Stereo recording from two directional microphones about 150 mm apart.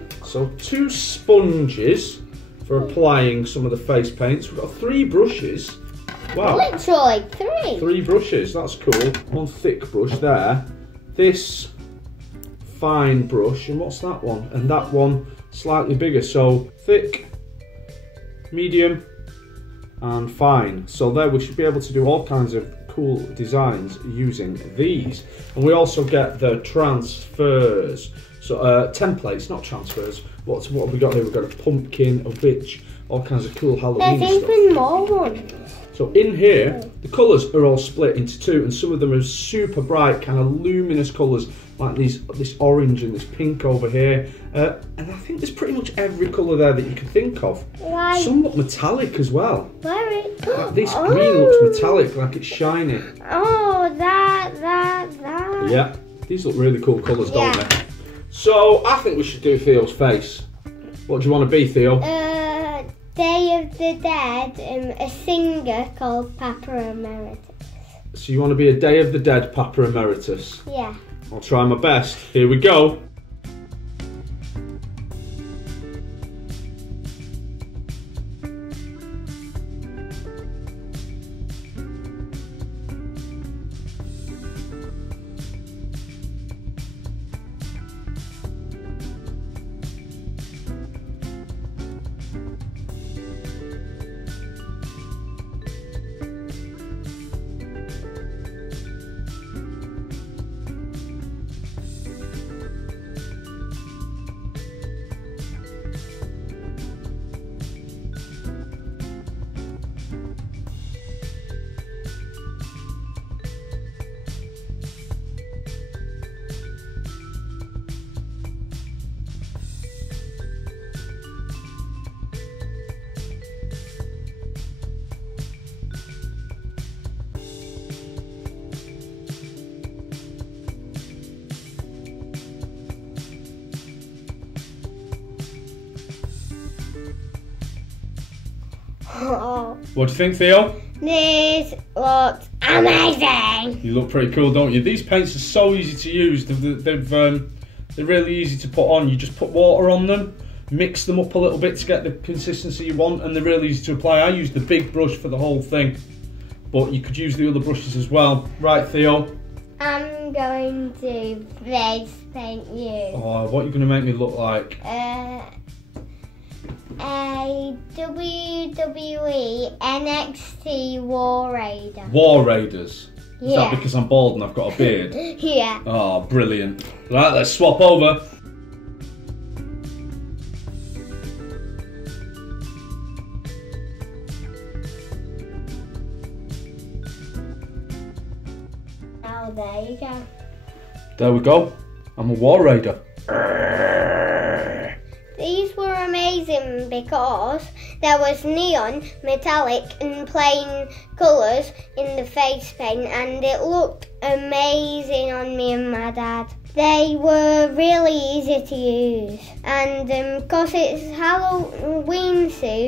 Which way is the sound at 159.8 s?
5° right (ahead or behind).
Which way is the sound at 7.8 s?
40° left (ahead or behind).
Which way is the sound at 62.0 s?
5° right (ahead or behind).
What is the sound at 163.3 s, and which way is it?
Speech, 40° left (ahead or behind).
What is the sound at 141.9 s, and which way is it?
Child singing, centre (ahead or behind).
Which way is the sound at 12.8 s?
40° left (ahead or behind).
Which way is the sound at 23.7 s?
40° left (ahead or behind).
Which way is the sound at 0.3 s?
25° left (ahead or behind).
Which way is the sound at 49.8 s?
10° left (ahead or behind).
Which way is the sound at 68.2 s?
40° left (ahead or behind).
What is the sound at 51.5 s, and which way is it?
Speech, 45° left (ahead or behind).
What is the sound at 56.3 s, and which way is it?
Speech, 40° left (ahead or behind).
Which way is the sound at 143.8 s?
50° left (ahead or behind).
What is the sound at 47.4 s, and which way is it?
Speech, 50° left (ahead or behind).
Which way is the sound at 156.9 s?
45° left (ahead or behind).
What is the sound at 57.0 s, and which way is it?
A child's voice, 5° left (ahead or behind).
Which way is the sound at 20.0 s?
35° left (ahead or behind).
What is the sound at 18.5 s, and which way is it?
Speech, 40° left (ahead or behind).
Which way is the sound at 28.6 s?
40° left (ahead or behind).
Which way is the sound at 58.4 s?
40° left (ahead or behind).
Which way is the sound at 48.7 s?
40° left (ahead or behind).